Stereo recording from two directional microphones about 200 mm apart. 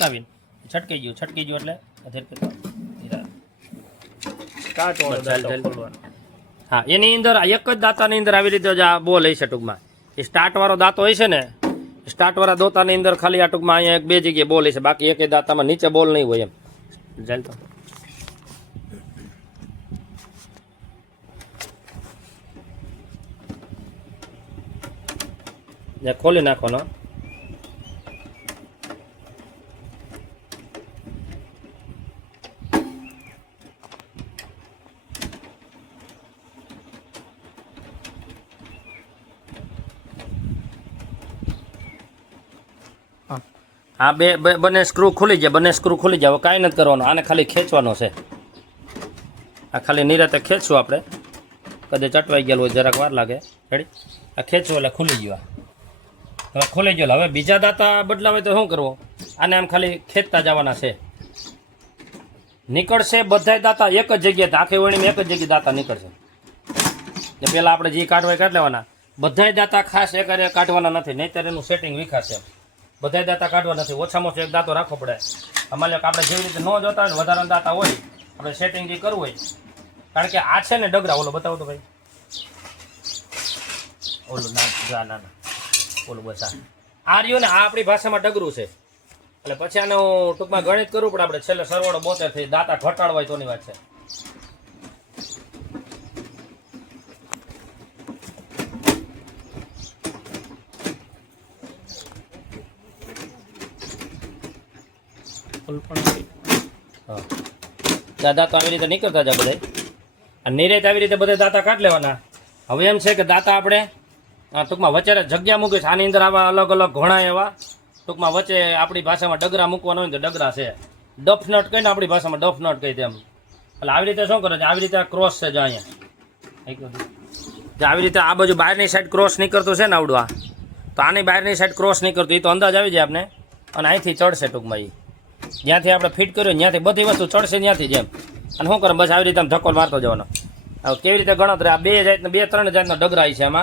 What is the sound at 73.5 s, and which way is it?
Speech, 20° right (ahead or behind).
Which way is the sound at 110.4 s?
35° right (ahead or behind).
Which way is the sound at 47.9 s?
30° right (ahead or behind).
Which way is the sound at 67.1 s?
20° right (ahead or behind).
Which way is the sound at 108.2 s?
25° right (ahead or behind).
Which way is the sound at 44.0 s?
10° right (ahead or behind).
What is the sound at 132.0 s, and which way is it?
A man's voice, 30° right (ahead or behind).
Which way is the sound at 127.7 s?
20° right (ahead or behind).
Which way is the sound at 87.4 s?
50° right (ahead or behind).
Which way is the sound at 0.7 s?
30° right (ahead or behind).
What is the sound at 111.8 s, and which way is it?
Speech, 40° right (ahead or behind).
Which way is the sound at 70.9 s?
5° right (ahead or behind).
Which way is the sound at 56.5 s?
40° right (ahead or behind).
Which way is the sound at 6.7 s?
25° right (ahead or behind).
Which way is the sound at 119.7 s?
25° right (ahead or behind).